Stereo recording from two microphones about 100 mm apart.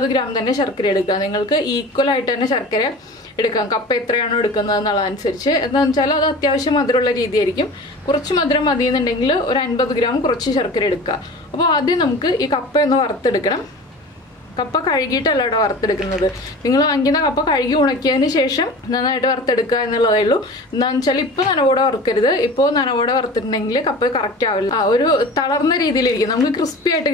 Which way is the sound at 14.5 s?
45° left (ahead or behind).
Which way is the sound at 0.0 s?
45° left (ahead or behind).